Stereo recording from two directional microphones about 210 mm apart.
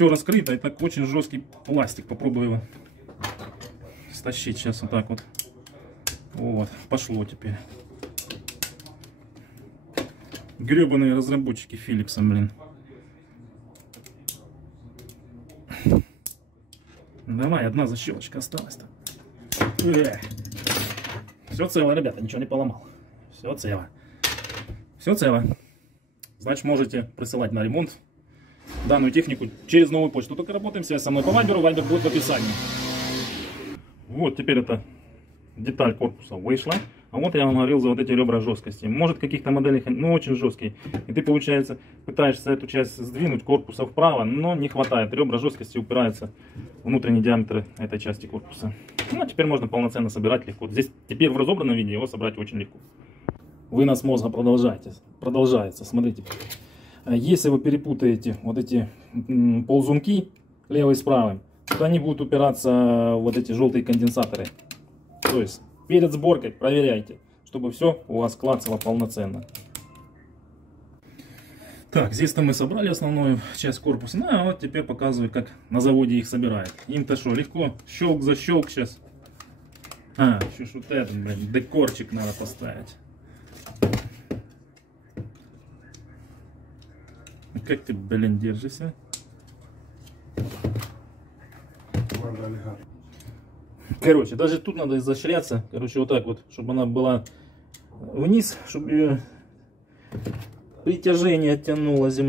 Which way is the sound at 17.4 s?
55° right (ahead or behind).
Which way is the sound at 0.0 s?
55° right (ahead or behind).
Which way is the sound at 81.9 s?
50° right (ahead or behind).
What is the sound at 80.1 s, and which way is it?
Speech, 50° right (ahead or behind).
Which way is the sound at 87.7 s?
55° right (ahead or behind).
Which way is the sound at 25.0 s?
55° right (ahead or behind).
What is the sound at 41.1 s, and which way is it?
Speech, 10° right (ahead or behind).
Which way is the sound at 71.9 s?
55° right (ahead or behind).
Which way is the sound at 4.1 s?
55° right (ahead or behind).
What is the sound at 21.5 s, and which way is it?
Speech, 55° right (ahead or behind).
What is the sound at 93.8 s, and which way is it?
A man's voice, 15° right (ahead or behind).